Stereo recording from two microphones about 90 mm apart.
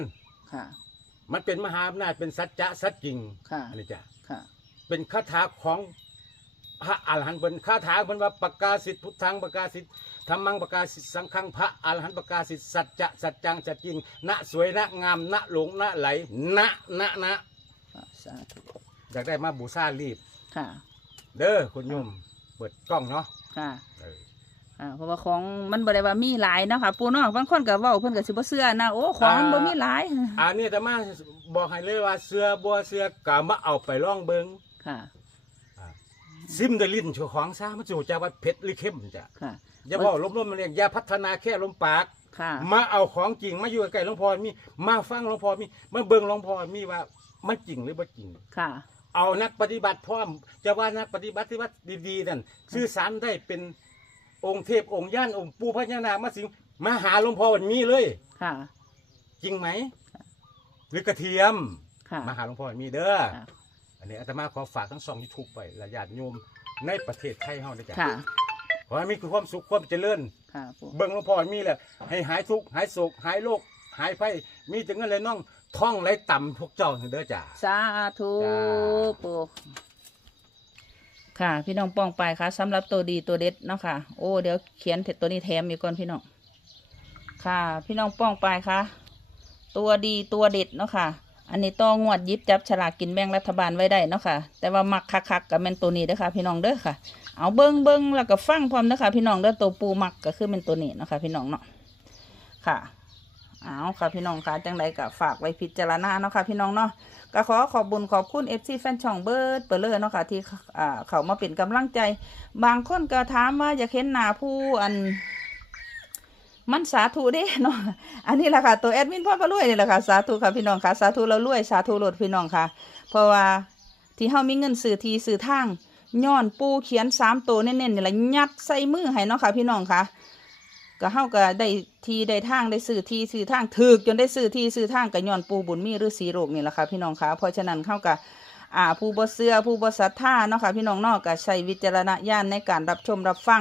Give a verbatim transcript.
ค่ะมันเป็นมหาอำนาจเป็นสัจจะสัจจริงค่ะอันนี้จ้ะค่ะเป็นคาถาของพระอรหันต์เป็นคาถาเป็นว่าประกาศสิทธิพุทธังประกาศสิทธิธรรมังประกาศสิทธิสังฆังพระอรหันต์ประกาศสิทธิสัจจะสัจจังสัจจริงณสวยณงามณหลงณไหลณณณสาธุอยากได้มาบูชารีบค่ะเด้อคุณโยมเปิดกล้องเนาะค่ะอ่าเพราะว่าของมันบ่ได้ว่ามีหลายเนาะค่ะปู่เนาะบางคนก็เว้าเพิ่นก็สิบ่เชื่อนะโอ้ของมันบ่มีหลายอันนี้แต่มาบอกให้เลยว่าเชื่อบ่เชื่อก็มาเอาไปลองเบิ่งค่ะซิมเดลินโชว์ของซะมันจะจะว่าเผ็ดหรือเข้มจ้ะค่ะอย่าบอกล้มๆมันเรียกอย่าพัฒนาแค่ลมปากค่ะมาเอาของจริงมาอยู่ใกล้หลวงพ่อมีมาฟังหลวงพ่อมีมาเบิ่งหลวงพ่อมีว่ามันจริงหรือบ่จริงค่ะเอานักปฏิบัติพร้อมจะว่านักปฏิบัติที่ว่าดีๆนั่นสื่อสารได้เป็นองค์เทพองค์ย่านองค์ปู่พญานาคมาสิงมาหาหลวงพ่อวันนี้เลยค่ะจริงไหมหรือกระเทียมมาหาหลวงพ่อวันนี้เด้ออันนี้อาตมาขอฝากทั้งสองยูทูบไปและญาติโยมในประเทศไทยเฮาได้จ้ะขอให้มีความสุขความเจริญเบิ่งหลวงพ่อมีแหละให้หายทุกข์หายโศกหายโรคหายไฟมีถึงเงินเลยน้องท่องไรต่ำพวกเจ้าเด้อจ้ะสาธุปู่ค่ะพี่น้องป้องไปค่ะสำหรับตัวดีตัวเด็ดเนาะค่ะโอ้เดี๋ยวเขียนตัวนี้แถมอีกก่อนพี่น้องค่ะพี่น้องป้องไปค่ะตัวดีตัวเด็ดเนาะค่ะอันนี้ต้องงวดยิบจับฉลากกินแบ่งรัฐบาลไว้ได้เนาะค่ะแต่ว่ามักคักๆกับเป็นตัวนี้เด้อค่ะพี่น้องเด้อค่ะเอาเบิ้งเบิ้งแล้วก็ฟังพร้อมเด้อค่ะพี่น้องเด้อตัวปูมักก็คือเป็นตัวนี้เนาะค่ะพี่น้องเนาะค่ะเอาค่ะพี่น้องค่ะจังใดก็ฝากไว้พิจารณาเนาะค่ะพี่น้องเนาะก็ขอขอบบุญขอบคุณเอฟซีแฟนช่องเบิร์ดเปอร์เลอร์เนาะค่ะที่อ่าเขามาเป็นกำลังใจบางคนก็ถามว่าอยากเห็นหน้าผู้อันมันสาธุเด้เนาะอันนี้แหละค่ะตัวแอดมินพ่อพระรวยนี่แหละค่ะสาธุค่ะพี่น้องค่ะสาธุเรารวยสาธุโลดพี่น้องค่ะเพราะว่าที่เฮามีเงินซื้อทีซื้อทางย้อนปูเขียนสามตัวเน้นๆนี่แหละยัดใส่มือให้เนาะค่ะพี่น้องค่ะก็เฮาก็ได้ทีได้ทางได้ซื้อทีซื้อทางถึกจนได้ซื้อทีซื้อทางก็ย้อนปูบุญมีฤาษีโรคนี่แหละค่ะพี่น้องค่ะเพราะฉะนั้นเฮาก็อ่าผู้บ่เชื่อผู้บ่ศรัทธาเนาะค่ะพี่น้องเนาะก็ใช้วิจารณญาณในการรับชมรับฟัง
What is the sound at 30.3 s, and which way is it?
A man's voice, 45° left (ahead or behind).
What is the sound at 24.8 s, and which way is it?
Speech, 20° left (ahead or behind).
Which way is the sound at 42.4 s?
30° left (ahead or behind).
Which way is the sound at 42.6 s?
45° left (ahead or behind).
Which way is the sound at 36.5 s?
45° left (ahead or behind).